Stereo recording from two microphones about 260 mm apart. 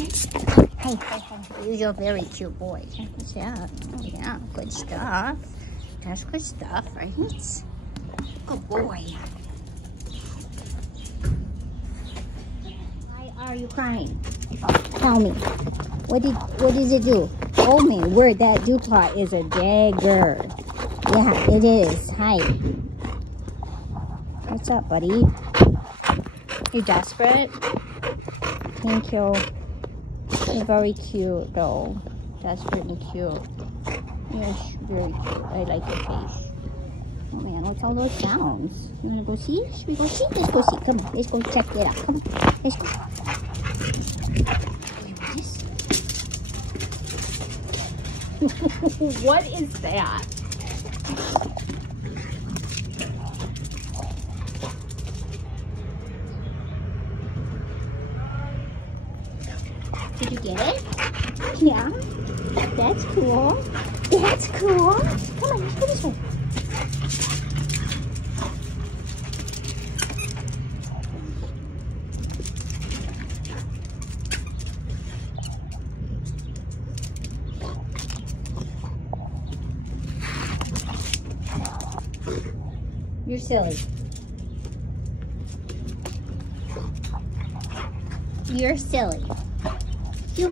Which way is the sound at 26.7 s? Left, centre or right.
Centre.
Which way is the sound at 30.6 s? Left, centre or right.
Right.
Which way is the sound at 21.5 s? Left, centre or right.
Centre.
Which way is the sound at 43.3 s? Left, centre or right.
Centre.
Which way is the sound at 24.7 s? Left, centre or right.
Right.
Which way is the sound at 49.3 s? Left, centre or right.
Centre.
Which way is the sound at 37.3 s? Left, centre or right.
Right.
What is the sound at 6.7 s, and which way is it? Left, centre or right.
Speech, centre.